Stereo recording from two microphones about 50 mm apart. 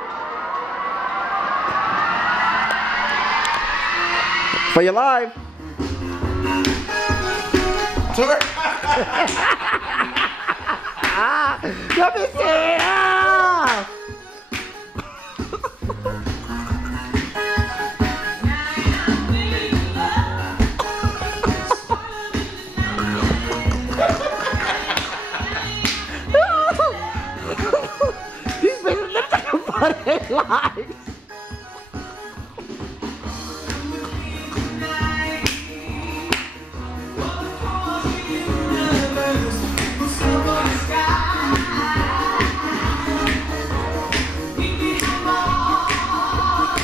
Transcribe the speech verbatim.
For your live. Let me see. Ah. These bitches look like a funny lives.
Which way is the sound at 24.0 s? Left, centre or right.
Centre.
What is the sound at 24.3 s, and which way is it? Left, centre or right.
Chuckle, centre.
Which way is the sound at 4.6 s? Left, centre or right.
Left.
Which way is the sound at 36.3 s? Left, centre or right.
Centre.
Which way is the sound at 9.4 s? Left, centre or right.
Centre.